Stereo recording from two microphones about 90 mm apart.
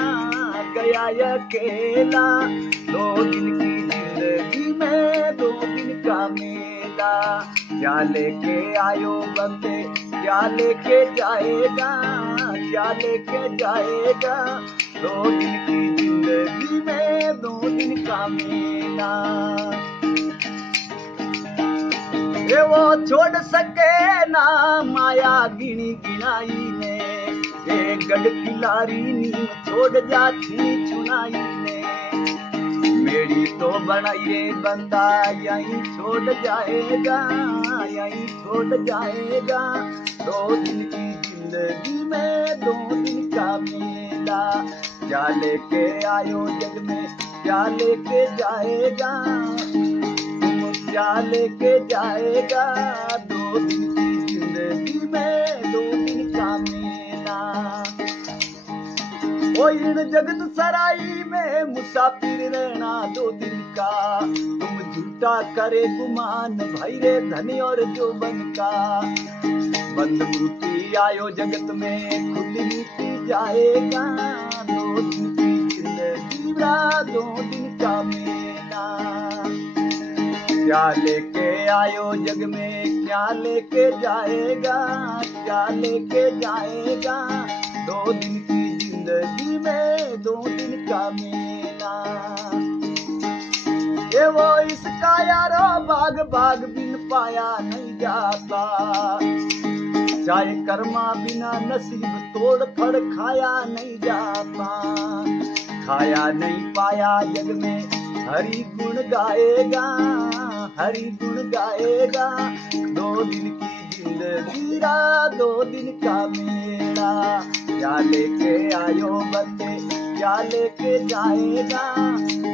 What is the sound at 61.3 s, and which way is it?
Music, 25° right (ahead or behind).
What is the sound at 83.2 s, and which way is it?
Music, 20° right (ahead or behind).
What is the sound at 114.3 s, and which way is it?
Music, 30° right (ahead or behind).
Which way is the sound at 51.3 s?
30° right (ahead or behind).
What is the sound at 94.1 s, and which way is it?
Music, 30° right (ahead or behind).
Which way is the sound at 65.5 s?
25° right (ahead or behind).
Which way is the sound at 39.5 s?
30° right (ahead or behind).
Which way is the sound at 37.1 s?
10° right (ahead or behind).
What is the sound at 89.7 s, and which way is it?
Child singing, 30° right (ahead or behind).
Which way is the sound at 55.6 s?
15° left (ahead or behind).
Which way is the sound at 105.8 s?
20° right (ahead or behind).